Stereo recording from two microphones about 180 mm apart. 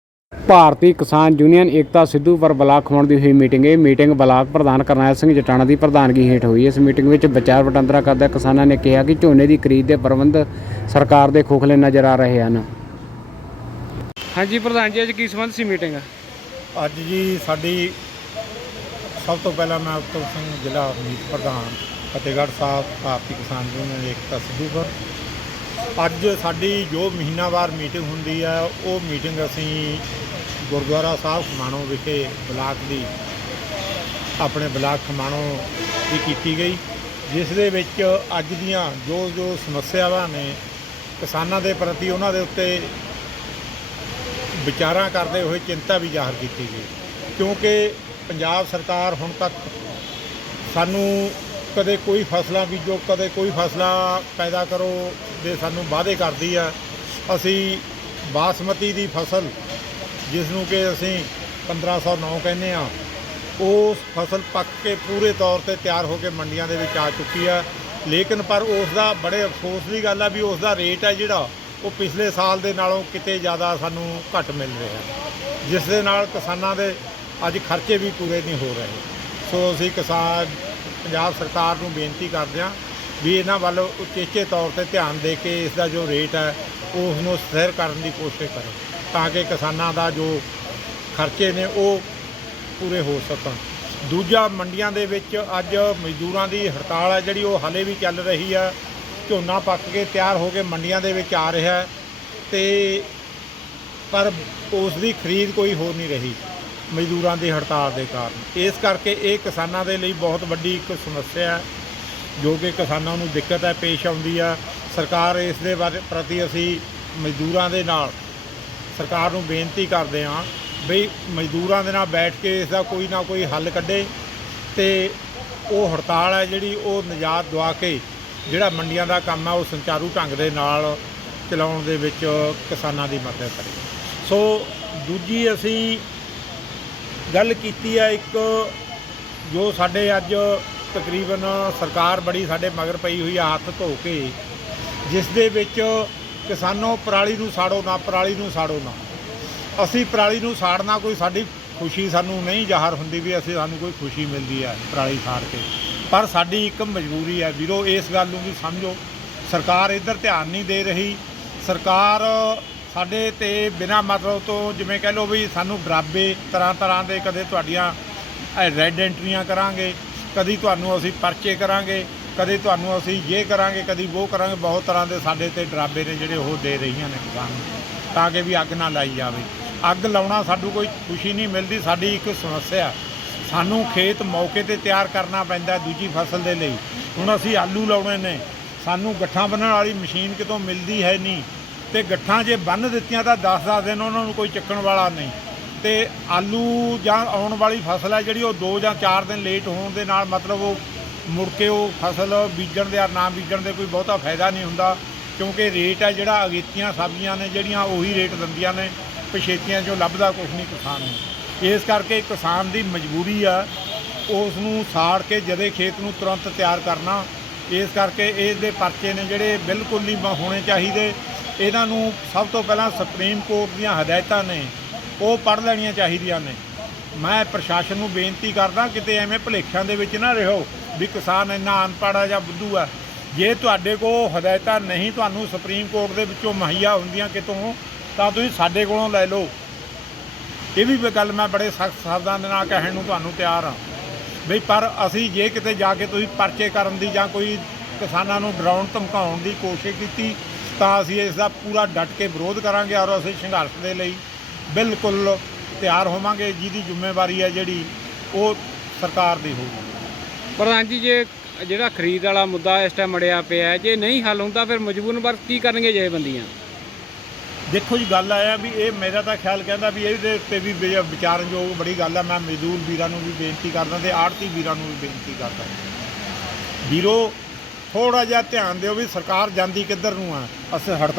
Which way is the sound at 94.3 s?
5° right (ahead or behind).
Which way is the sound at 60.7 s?
15° right (ahead or behind).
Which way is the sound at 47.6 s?
20° right (ahead or behind).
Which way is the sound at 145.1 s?
15° right (ahead or behind).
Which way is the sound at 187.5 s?
5° right (ahead or behind).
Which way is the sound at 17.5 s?
5° right (ahead or behind).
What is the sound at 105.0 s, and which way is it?
Speech, 15° right (ahead or behind).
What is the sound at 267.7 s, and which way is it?
Speech, 10° right (ahead or behind).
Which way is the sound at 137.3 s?
5° left (ahead or behind).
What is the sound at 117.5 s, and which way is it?
Speech, 15° right (ahead or behind).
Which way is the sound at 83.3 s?
10° right (ahead or behind).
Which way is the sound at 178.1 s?
15° right (ahead or behind).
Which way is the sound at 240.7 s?
15° right (ahead or behind).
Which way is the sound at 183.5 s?
5° right (ahead or behind).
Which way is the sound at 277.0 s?
10° right (ahead or behind).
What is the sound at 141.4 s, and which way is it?
Speech, 5° right (ahead or behind).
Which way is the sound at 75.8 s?
15° right (ahead or behind).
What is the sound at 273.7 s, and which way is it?
Speech, 20° right (ahead or behind).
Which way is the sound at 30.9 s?
20° right (ahead or behind).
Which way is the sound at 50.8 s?
15° right (ahead or behind).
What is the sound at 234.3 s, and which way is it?
Speech, 10° right (ahead or behind).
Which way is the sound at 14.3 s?
Centre (ahead or behind).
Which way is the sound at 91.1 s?
10° right (ahead or behind).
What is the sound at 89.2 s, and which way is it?
Speech, 15° right (ahead or behind).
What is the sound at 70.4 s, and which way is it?
Speech, 20° right (ahead or behind).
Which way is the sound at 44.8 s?
10° right (ahead or behind).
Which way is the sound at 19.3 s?
10° right (ahead or behind).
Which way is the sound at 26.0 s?
5° right (ahead or behind).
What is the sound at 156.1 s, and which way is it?
Speech, 10° right (ahead or behind).